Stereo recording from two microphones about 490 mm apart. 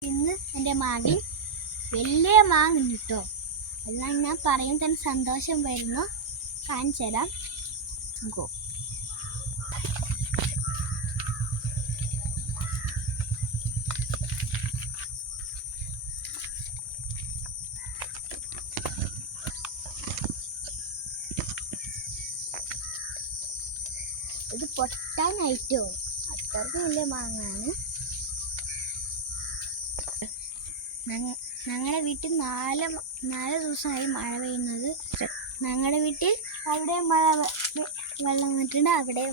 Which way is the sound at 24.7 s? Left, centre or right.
Left.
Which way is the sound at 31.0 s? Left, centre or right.
Left.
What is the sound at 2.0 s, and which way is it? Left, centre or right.
A woman's voice, left.